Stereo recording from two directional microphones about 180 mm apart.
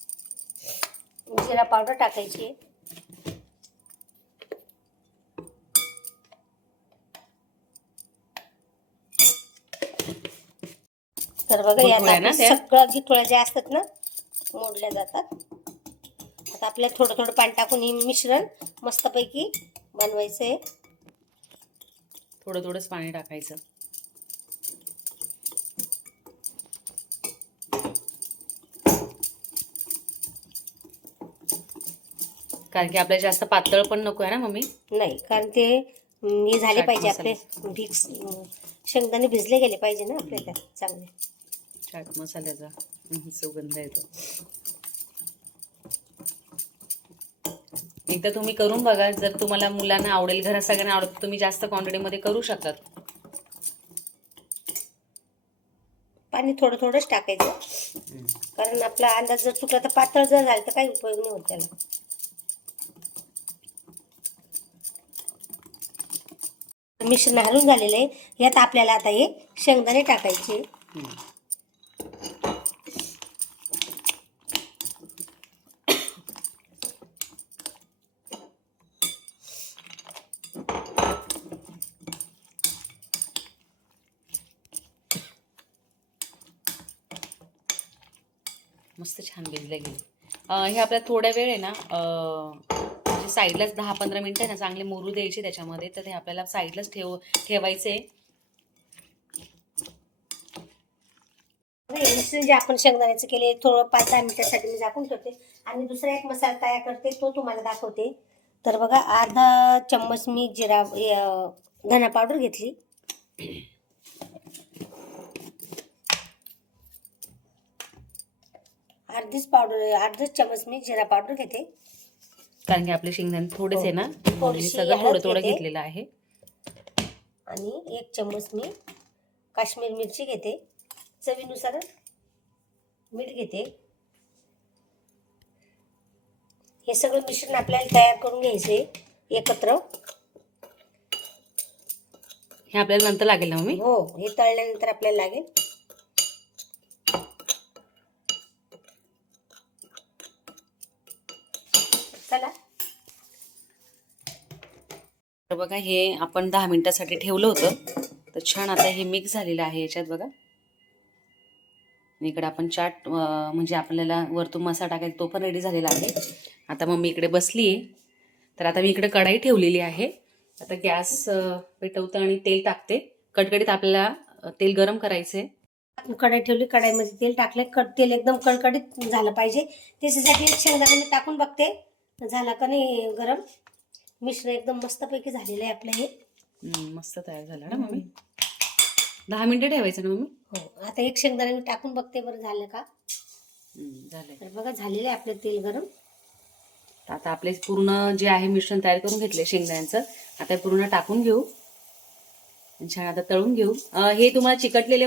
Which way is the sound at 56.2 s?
50° left (ahead or behind).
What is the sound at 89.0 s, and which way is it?
Typing, 10° right (ahead or behind).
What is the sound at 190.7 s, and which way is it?
A woman's voice, 55° left (ahead or behind).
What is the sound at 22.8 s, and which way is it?
Speech, 5° right (ahead or behind).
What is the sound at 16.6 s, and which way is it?
Speech, 45° left (ahead or behind).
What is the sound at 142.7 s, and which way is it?
Speech, 10° right (ahead or behind).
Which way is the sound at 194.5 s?
25° left (ahead or behind).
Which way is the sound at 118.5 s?
50° left (ahead or behind).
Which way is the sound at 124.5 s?
25° left (ahead or behind).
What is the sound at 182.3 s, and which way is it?
A woman's voice, 35° left (ahead or behind).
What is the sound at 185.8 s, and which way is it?
A woman's voice, 60° left (ahead or behind).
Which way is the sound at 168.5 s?
10° left (ahead or behind).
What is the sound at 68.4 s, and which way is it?
Speech, 40° left (ahead or behind).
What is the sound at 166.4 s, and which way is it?
Cutlery, 15° left (ahead or behind).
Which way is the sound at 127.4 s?
20° left (ahead or behind).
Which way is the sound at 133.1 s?
35° left (ahead or behind).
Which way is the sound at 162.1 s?
5° left (ahead or behind).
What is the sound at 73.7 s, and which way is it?
Coin, centre (ahead or behind).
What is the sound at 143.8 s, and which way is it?
Speech, 55° left (ahead or behind).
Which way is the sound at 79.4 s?
45° left (ahead or behind).